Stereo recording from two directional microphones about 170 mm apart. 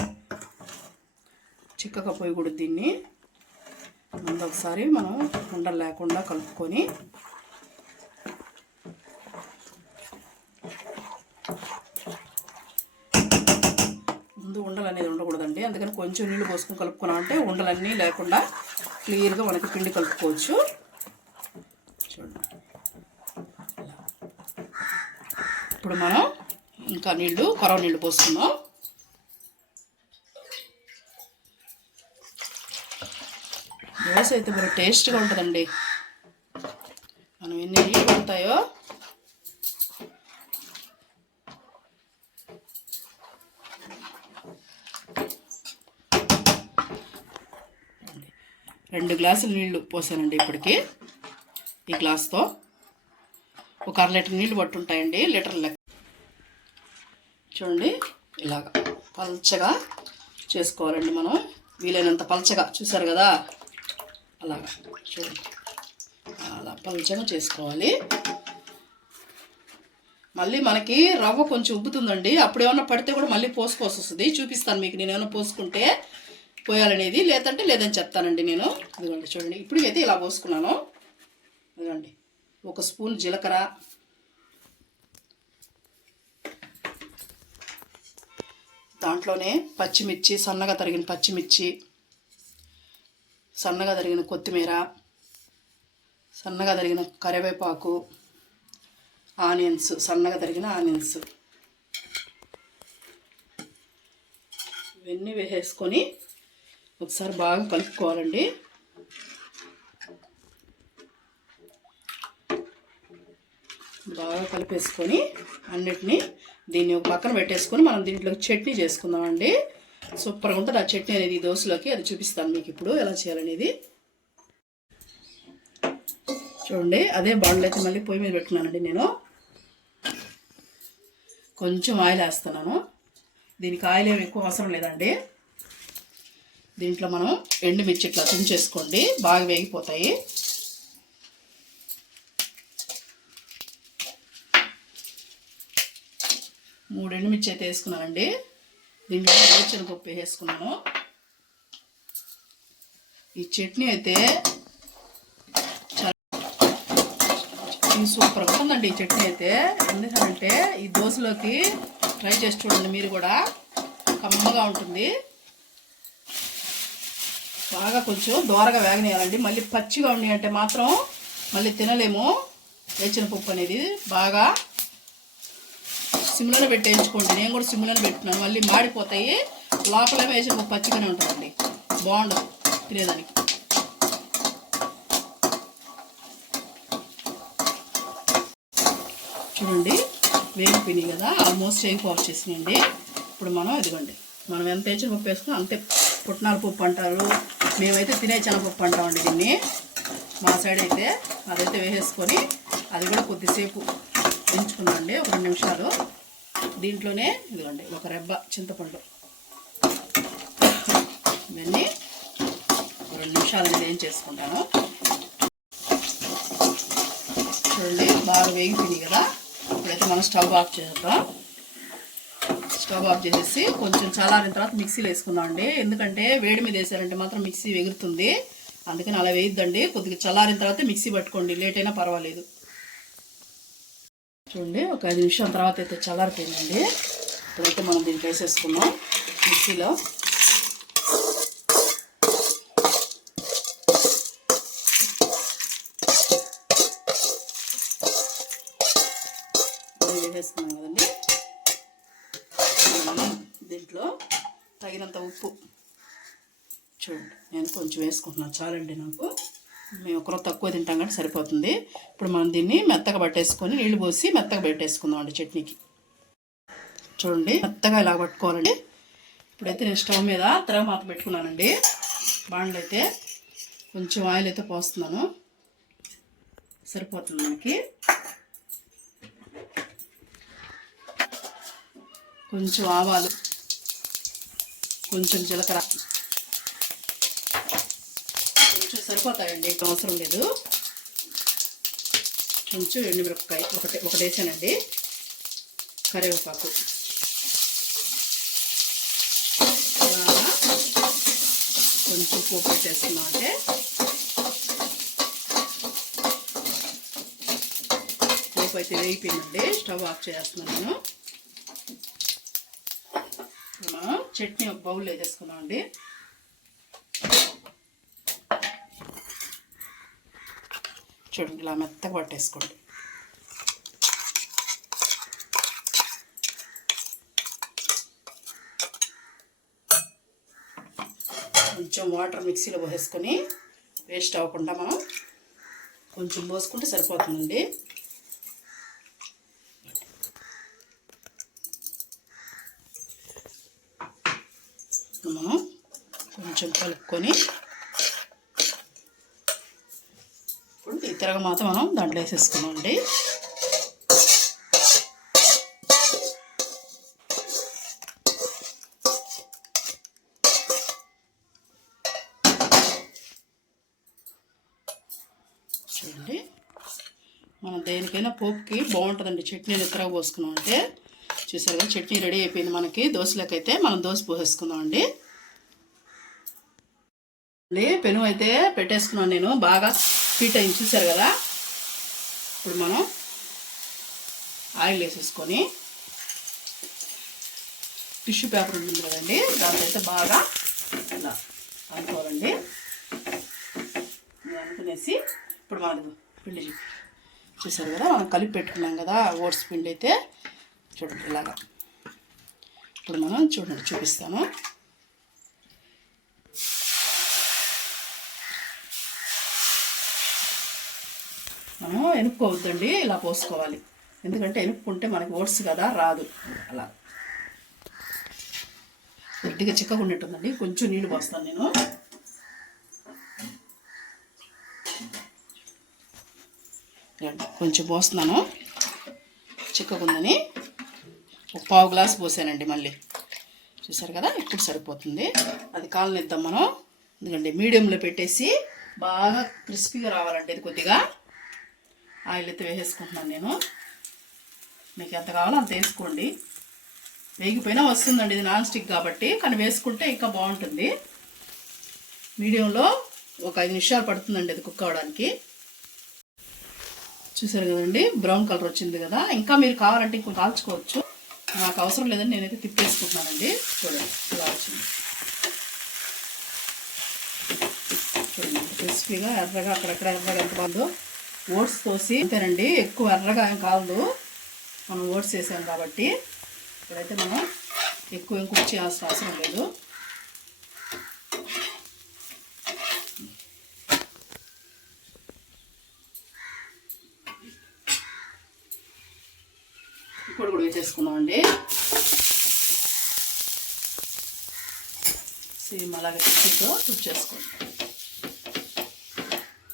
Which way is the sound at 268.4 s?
55° right (ahead or behind).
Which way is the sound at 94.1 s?
30° right (ahead or behind).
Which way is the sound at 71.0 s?
40° right (ahead or behind).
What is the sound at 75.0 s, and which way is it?
Speech, 75° right (ahead or behind).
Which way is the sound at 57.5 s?
60° right (ahead or behind).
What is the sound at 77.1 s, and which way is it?
A woman's voice, 85° right.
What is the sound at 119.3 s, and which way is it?
Speech, 85° right.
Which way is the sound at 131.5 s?
55° right (ahead or behind).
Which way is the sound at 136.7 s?
55° right (ahead or behind).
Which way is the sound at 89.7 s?
55° right (ahead or behind).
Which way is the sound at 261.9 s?
45° right (ahead or behind).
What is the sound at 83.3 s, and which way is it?
A woman's voice, 45° right (ahead or behind).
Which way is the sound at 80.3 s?
45° right (ahead or behind).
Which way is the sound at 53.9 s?
55° right (ahead or behind).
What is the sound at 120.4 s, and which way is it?
Speech, 75° right (ahead or behind).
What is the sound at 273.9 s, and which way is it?
Speech, 65° right (ahead or behind).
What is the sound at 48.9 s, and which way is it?
Speech, 55° right (ahead or behind).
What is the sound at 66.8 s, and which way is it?
Speech, 70° right (ahead or behind).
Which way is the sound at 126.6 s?
50° right (ahead or behind).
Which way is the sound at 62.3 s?
50° right (ahead or behind).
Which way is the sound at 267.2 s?
30° right (ahead or behind).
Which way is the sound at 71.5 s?
30° right (ahead or behind).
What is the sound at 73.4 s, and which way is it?
A woman's voice, 90° right.